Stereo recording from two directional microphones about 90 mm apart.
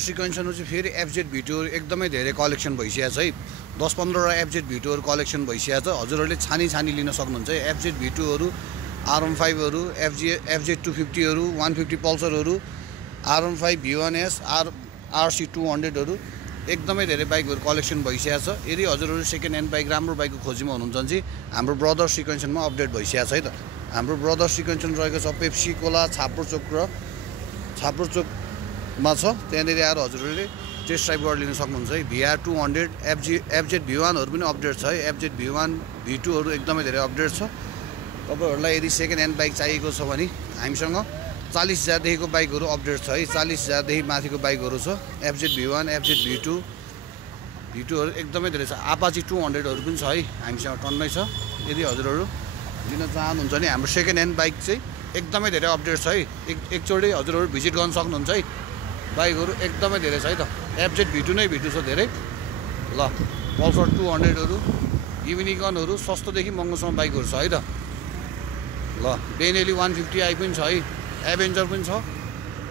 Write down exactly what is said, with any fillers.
सिक्वेन्समा चाहिँ फेरि एफजेड भिडियोहरू एकदमै धेरै कलेक्सन भइसकेको छ है। दस पन्ध्रवटा एफजेड भिडियोहरू कलेक्सन भइसकेको छ। हजुरहरूले छानी छानी लिन सक्नुहुन्छ है। एफजेड भिडियोहरू, आर वन फाइभहरू, FJ FZ two फिफ्टीहरू, one fifty पल्सरहरू, are one five V one S, are RC two हन्ड्रेडहरू एकदमै धेरै बाइकहरू कलेक्सन भइसकेको छ। यदि हजुरहरू सेकेन्ड ह्यान्ड बाइक राम्रो बाइकको खोजीमा हुनुहुन्छ भने चाहिँ हाम्रो ब्रदर सिक्वेन्सनमा अपडेट भइसकेको छ है त। हाम्रो ब्रदर सिक्वेन्सन रहेको छ पेप्सी कोला छाप्रो चोक र छाप्रो चोकमा छ। त्यहाँनिर आएर हजुरहरूले टेस्ट ड्राइभ गरेर लिन सक्नुहुन्छ है। भिआर टू हन्ड्रेड, एफजी एफजेड भी वानहरू पनि अपडेट छ है। एफजेड भी वान, भी टूहरू एकदमै धेरै अपडेट छ। तपाईँहरूलाई यदि सेकेन्ड ह्यान्ड बाइक चाहिएको छ भने हामीसँग चालीस हजारदेखिको बाइकहरू अपडेट छ है। चालीस हजारदेखि माथिको बाइकहरू छ। एफजेड भी वान, एफजेड भी टू, भी टूहरू एकदमै धेरै छ। आपाची टू हन्ड्रेडहरू पनि छ है, हामीसँग टन्नै छ। यदि हजुरहरू लिन चाहनुहुन्छ भने हाम्रो सेकेन्ड ह्यान्ड बाइक चाहिँ एकदमै धेरै अपडेट छ है। एक एकचोटि हजुरहरू भिजिट गर्न सक्नुहुन्छ है। बाइकहरू एकदमै धेरै छ है त। एफजेड भी टू नै भी टू छ धेरै। ल पल्सर टू हन्ड्रेडहरू, युनिकर्नहरू सस्तोदेखि महँगोसम्म बाइकहरू छ है त। ल बेनेली वान फिफ्टी आई पनि छ है। एभेन्जर पनि छ।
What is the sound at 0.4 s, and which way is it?
Speech, 5° right (ahead or behind).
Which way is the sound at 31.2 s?
40° right (ahead or behind).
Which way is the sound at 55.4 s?
35° right (ahead or behind).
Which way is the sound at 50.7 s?
50° right (ahead or behind).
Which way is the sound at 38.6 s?
10° right (ahead or behind).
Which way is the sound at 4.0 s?
30° right (ahead or behind).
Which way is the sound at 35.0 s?
30° right (ahead or behind).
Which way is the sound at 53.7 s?
45° right (ahead or behind).